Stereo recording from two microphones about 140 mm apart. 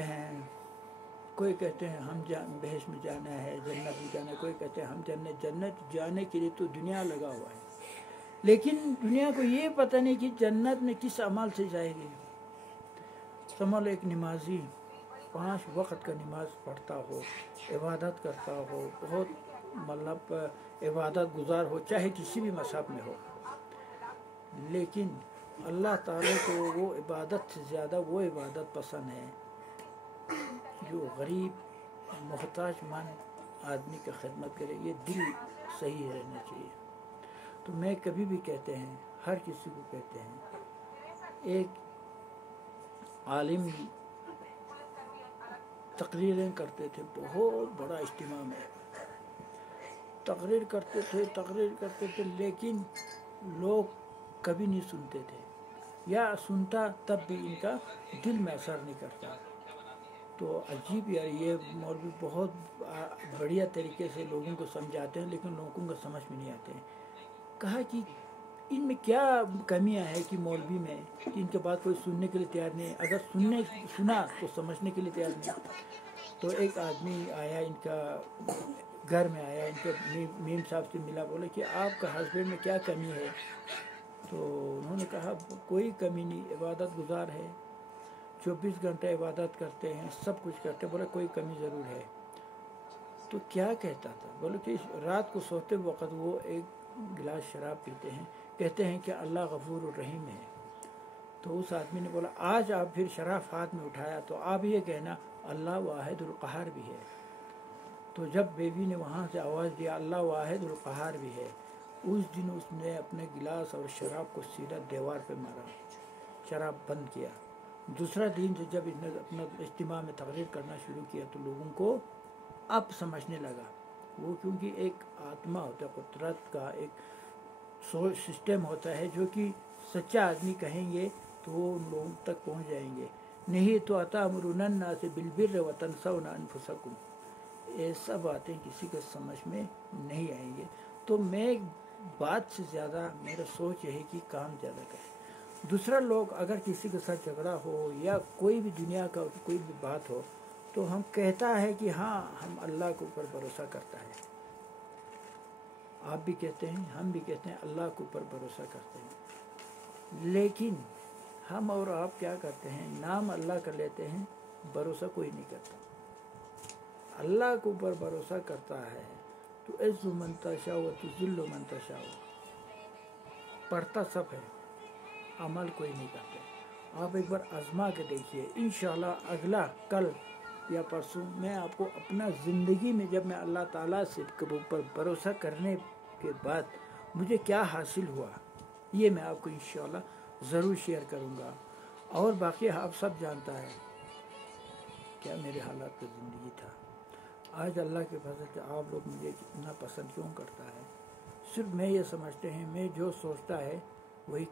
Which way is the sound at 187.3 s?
5° right (ahead or behind).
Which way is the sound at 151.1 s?
15° right (ahead or behind).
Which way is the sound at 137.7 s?
10° right (ahead or behind).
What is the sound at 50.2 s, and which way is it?
Speech, 5° right (ahead or behind).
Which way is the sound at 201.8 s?
15° right (ahead or behind).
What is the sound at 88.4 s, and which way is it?
Speech, 10° right (ahead or behind).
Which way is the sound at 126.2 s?
10° right (ahead or behind).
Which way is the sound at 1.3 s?
10° right (ahead or behind).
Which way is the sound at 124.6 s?
5° right (ahead or behind).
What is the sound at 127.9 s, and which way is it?
Speech, 5° right (ahead or behind).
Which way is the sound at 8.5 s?
5° right (ahead or behind).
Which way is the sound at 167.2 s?
10° right (ahead or behind).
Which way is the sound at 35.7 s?
5° right (ahead or behind).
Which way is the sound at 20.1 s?
5° right (ahead or behind).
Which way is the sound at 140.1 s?
5° right (ahead or behind).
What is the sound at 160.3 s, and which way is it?
Speech, 10° right (ahead or behind).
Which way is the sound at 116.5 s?
10° right (ahead or behind).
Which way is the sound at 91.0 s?
5° right (ahead or behind).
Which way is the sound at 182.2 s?
20° right (ahead or behind).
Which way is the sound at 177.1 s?
10° right (ahead or behind).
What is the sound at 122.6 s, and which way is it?
A man's voice, 5° right (ahead or behind).